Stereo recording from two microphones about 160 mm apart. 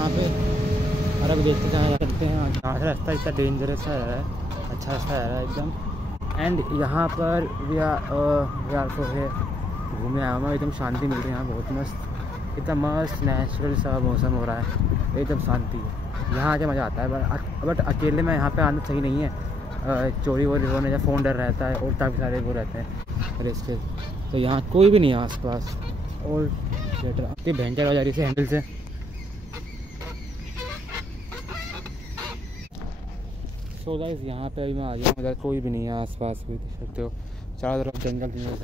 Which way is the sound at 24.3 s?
35° right (ahead or behind).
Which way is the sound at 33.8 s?
35° right (ahead or behind).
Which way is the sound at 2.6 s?
15° right (ahead or behind).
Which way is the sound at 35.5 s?
15° right (ahead or behind).